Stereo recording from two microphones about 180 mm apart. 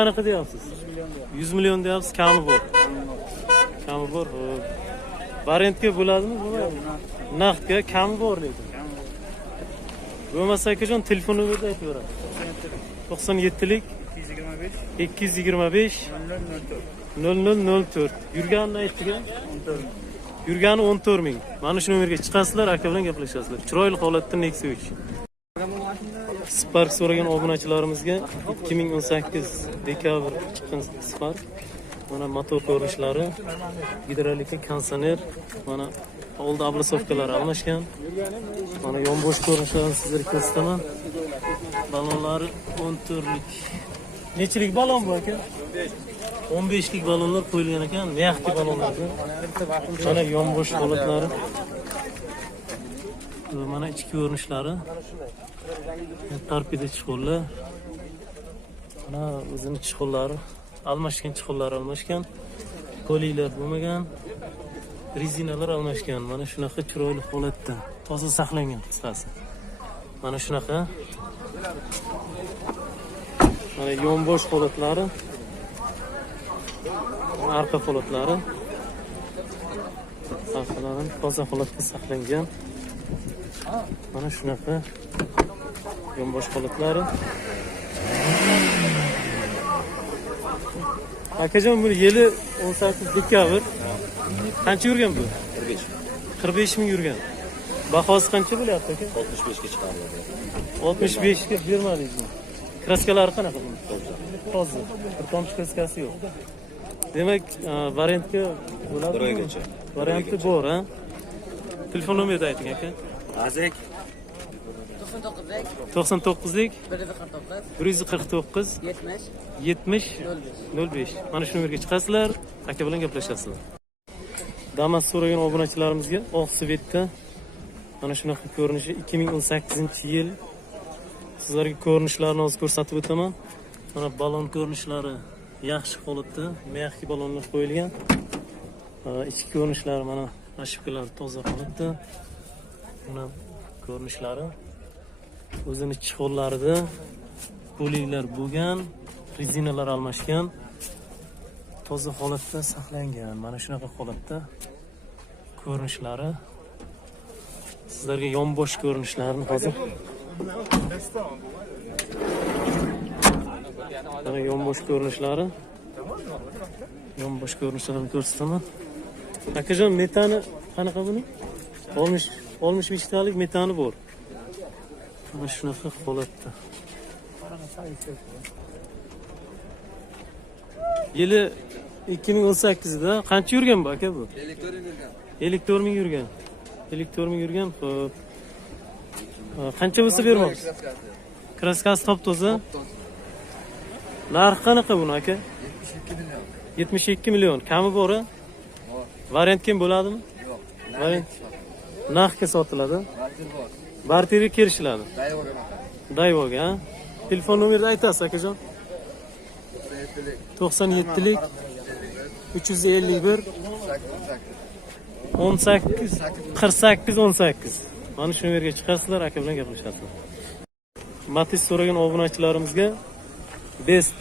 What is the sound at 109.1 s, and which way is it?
A man's voice, 45° left (ahead or behind).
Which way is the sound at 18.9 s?
20° left (ahead or behind).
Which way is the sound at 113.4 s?
55° left (ahead or behind).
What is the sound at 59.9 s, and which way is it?
Speech, 10° left (ahead or behind).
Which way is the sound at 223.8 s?
10° left (ahead or behind).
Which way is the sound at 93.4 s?
5° left (ahead or behind).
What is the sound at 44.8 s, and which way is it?
Speech, 15° left (ahead or behind).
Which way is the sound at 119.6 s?
5° left (ahead or behind).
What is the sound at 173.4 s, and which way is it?
A man's voice, centre (ahead or behind).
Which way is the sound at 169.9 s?
15° right (ahead or behind).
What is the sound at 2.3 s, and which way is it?
Speech, 40° left (ahead or behind).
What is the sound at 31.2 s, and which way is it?
Speech, 5° left (ahead or behind).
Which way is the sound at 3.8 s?
Centre (ahead or behind).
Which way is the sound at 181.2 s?
5° left (ahead or behind).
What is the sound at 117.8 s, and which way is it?
Speech, 5° left (ahead or behind).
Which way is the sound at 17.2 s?
5° right (ahead or behind).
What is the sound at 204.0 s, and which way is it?
Speech, 15° left (ahead or behind).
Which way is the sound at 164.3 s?
15° left (ahead or behind).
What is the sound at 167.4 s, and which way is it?
A man's voice, centre (ahead or behind).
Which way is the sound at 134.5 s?
Centre (ahead or behind).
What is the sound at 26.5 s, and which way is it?
Speech, centre (ahead or behind).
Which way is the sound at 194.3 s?
10° left (ahead or behind).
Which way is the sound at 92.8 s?
20° left (ahead or behind).